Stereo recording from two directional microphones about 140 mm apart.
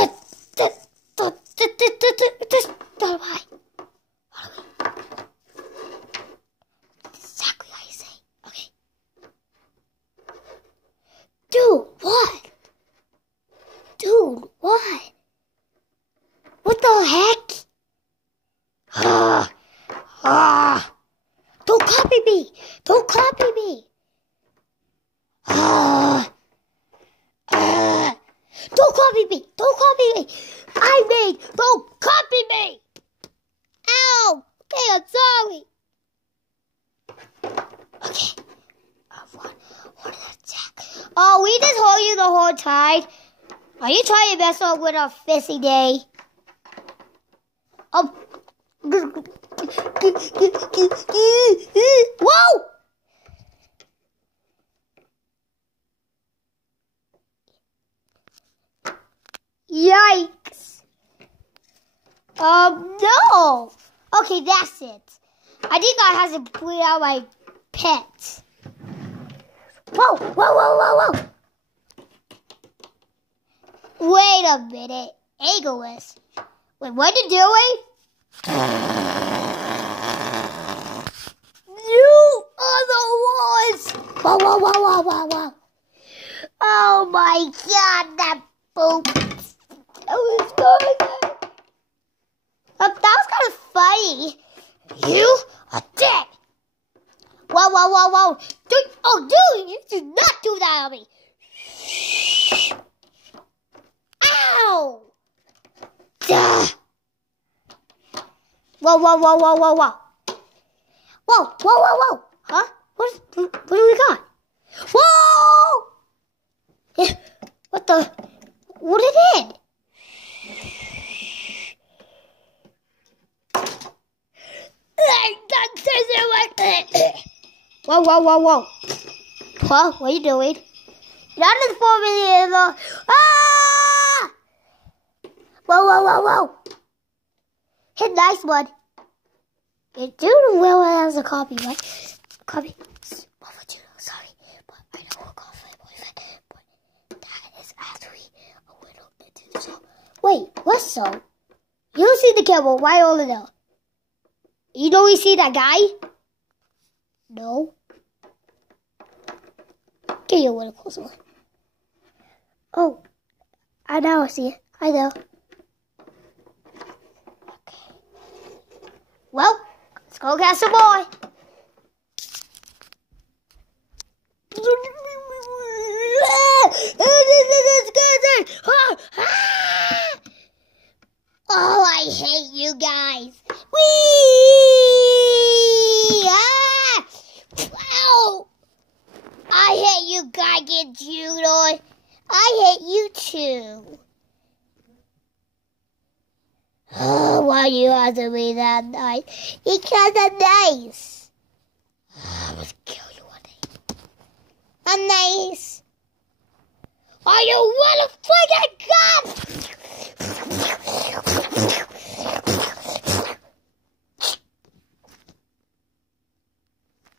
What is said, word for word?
Давай. Exactly how you say. Okay. Dude, what? Dude, what? What the heck? Ah, ah! Don't copy me! Don't copy me! Ah, ah! Don't copy me! Don't copy me! I made! Don't copy me! Ow! Okay, I'm sorry. Okay. I want, want an attack. Oh, we just hold you the whole time. Are you trying to mess up with our fizzy day? Oh. Whoa! Yikes. Um, no. Okay, that's it. I think I have to bring out my pet. Whoa, whoa, whoa, whoa, whoa. Wait a minute. Egoist. Wait, what are you doing? You are the ones. Whoa, whoa, whoa, whoa, whoa, whoa. Oh my God, that poop. That was good. Oh, that was kind of funny. You are dead. Whoa, whoa, whoa, whoa. Dude, oh, dude, you do not do that on me. Ow. Duh. Whoa, whoa, whoa, whoa, whoa, whoa. Whoa, whoa, whoa, whoa. Huh? What, what, what do we got? Whoa! What the? What is it? Whoa, whoa, whoa, whoa. Huh? What are you doing? That is four million. Ah! Whoa, whoa, whoa, whoa. Hit nice one. You're doing well as a copy, right? Copy. What would you know? Sorry. But I know we'll call my boyfriend. But that is actually a little into the show. Wait, what so? You don't see the camel right over there. You don't really see that guy? No. Get you a little closer. Oh. I now see it. I know. Okay. Well, let's go catch some boy. Oh, I hate you guys. Whee! Ah! Ow! I hate you guys get chewed on. I hate you too. Oh, why do you have to be that nice? Because I'm nice. I'm gonna kill you one day. I'm nice. Are you wanna freaking God?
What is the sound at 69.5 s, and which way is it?
Dog, 15° left (ahead or behind).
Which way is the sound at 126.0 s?
65° left (ahead or behind).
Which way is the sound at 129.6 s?
30° left (ahead or behind).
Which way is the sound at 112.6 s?
45° left (ahead or behind).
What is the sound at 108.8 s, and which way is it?
A child's voice, 40° left (ahead or behind).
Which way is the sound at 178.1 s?
55° left (ahead or behind).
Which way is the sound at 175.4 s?
25° left (ahead or behind).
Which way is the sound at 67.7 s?
30° left (ahead or behind).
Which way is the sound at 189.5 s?
30° left (ahead or behind).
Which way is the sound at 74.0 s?
35° left (ahead or behind).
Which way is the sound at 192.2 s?
25° left (ahead or behind).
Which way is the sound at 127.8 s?
40° left (ahead or behind).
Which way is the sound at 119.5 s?
35° left (ahead or behind).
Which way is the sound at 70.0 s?
20° left (ahead or behind).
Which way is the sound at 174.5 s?
35° left (ahead or behind).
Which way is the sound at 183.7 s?
25° left (ahead or behind).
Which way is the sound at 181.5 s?
30° left (ahead or behind).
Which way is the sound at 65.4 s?
30° left (ahead or behind).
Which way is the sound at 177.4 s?
50° left (ahead or behind).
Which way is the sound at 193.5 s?
40° left (ahead or behind).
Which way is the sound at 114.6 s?
30° left (ahead or behind).